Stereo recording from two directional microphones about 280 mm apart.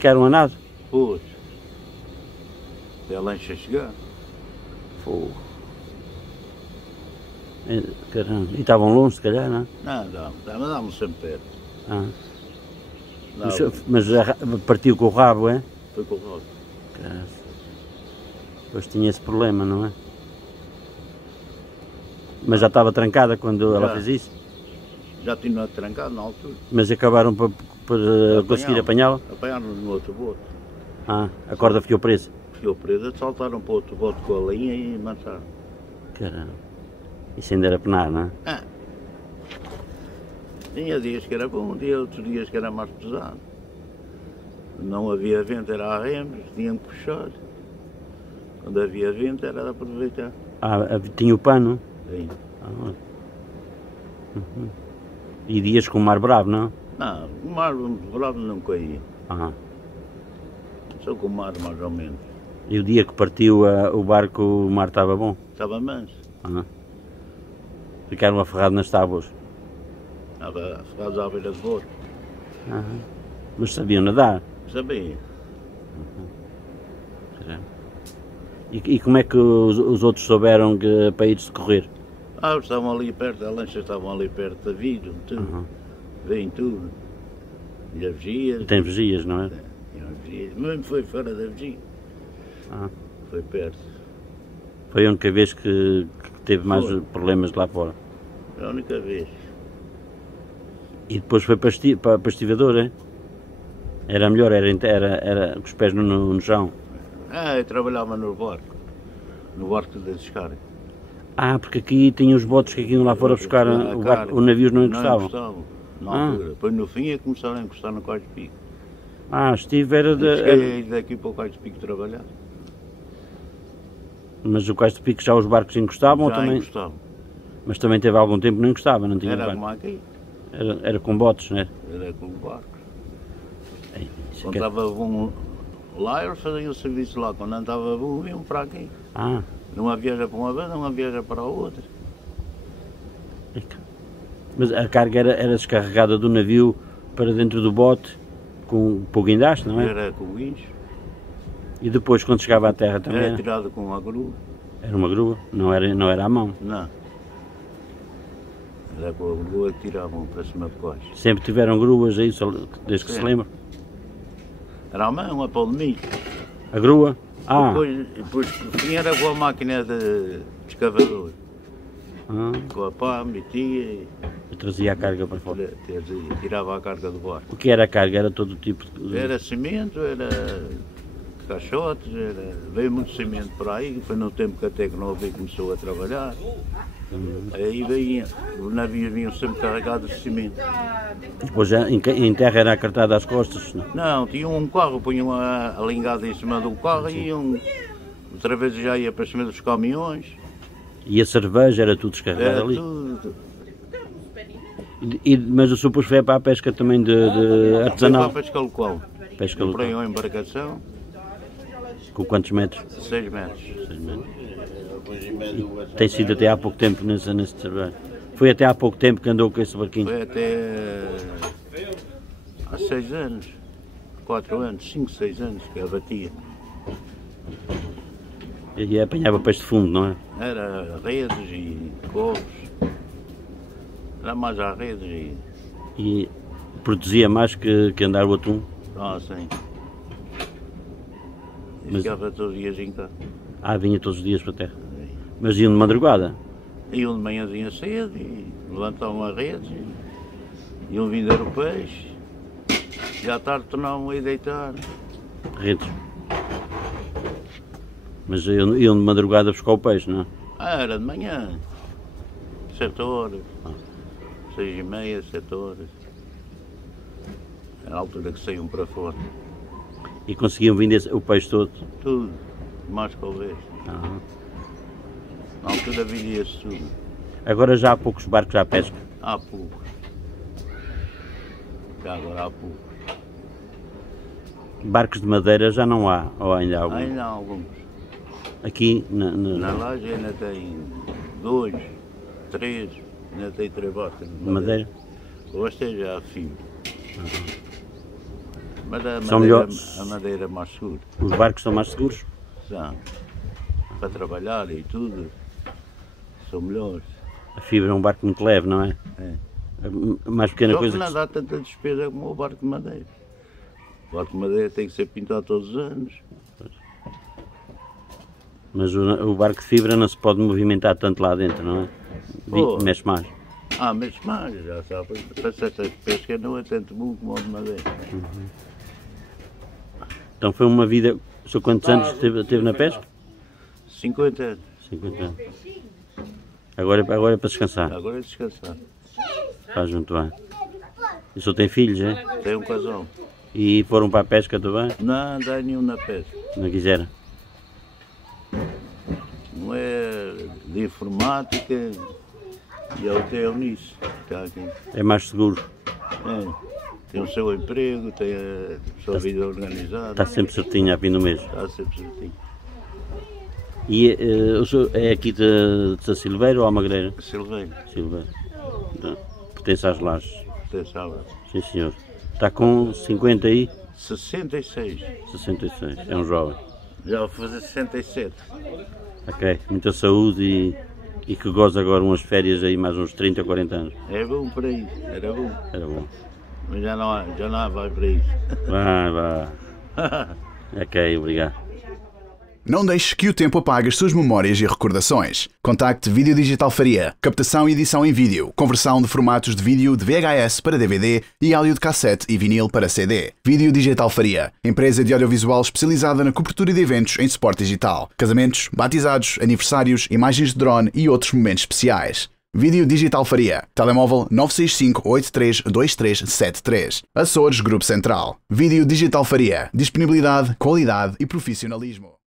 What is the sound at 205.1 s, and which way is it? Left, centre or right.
Speech, centre.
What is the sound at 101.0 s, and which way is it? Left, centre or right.
Speech, centre.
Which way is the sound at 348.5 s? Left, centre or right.
Right.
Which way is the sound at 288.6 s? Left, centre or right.
Centre.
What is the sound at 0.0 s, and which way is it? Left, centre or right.
Speech, centre.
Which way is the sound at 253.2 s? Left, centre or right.
Centre.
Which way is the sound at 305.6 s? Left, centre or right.
Right.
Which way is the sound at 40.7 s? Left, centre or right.
Centre.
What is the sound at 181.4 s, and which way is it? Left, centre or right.
Speech, centre.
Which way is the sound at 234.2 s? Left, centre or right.
Centre.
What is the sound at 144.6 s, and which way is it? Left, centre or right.
Speech, centre.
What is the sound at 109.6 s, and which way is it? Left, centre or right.
Speech, centre.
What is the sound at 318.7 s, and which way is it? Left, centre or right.
Speech, centre.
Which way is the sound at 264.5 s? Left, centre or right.
Centre.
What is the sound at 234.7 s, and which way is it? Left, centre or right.
Speech, centre.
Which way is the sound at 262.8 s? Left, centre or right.
Centre.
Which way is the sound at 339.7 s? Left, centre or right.
Centre.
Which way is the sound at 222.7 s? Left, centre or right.
Centre.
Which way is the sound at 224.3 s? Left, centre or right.
Centre.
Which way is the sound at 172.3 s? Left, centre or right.
Centre.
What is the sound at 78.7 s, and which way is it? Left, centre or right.
Speech, centre.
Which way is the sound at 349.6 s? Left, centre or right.
Centre.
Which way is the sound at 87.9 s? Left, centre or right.
Centre.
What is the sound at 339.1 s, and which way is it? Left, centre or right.
Dog, right.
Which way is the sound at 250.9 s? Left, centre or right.
Centre.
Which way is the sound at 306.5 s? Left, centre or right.
Centre.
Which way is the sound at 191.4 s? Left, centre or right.
Centre.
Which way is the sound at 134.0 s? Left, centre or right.
Centre.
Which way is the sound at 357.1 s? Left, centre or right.
Centre.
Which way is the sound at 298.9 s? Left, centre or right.
Centre.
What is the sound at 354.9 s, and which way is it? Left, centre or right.
Speech, centre.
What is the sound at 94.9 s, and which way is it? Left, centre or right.
Speech, centre.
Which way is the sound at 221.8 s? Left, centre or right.
Right.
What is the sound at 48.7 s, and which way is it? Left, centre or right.
A man's voice, centre.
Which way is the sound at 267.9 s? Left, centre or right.
Centre.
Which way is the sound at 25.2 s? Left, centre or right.
Centre.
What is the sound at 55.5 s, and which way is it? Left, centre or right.
Speech, centre.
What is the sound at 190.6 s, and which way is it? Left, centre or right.
Speech, right.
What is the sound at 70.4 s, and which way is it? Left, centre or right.
Speech, centre.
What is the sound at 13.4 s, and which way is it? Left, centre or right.
Speech, centre.